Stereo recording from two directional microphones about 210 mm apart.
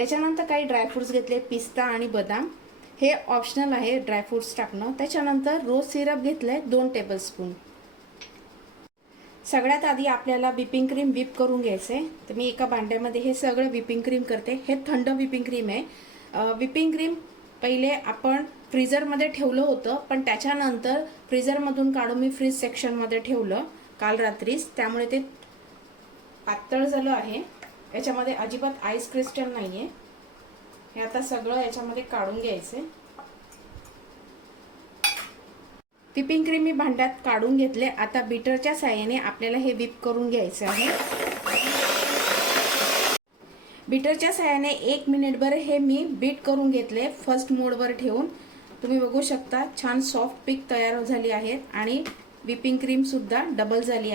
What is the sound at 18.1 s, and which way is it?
A woman's voice, 45° right (ahead or behind).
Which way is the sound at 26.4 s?
40° right (ahead or behind).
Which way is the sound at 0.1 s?
40° right (ahead or behind).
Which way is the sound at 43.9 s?
45° right (ahead or behind).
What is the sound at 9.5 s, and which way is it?
A woman's voice, 40° right (ahead or behind).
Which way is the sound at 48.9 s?
50° right (ahead or behind).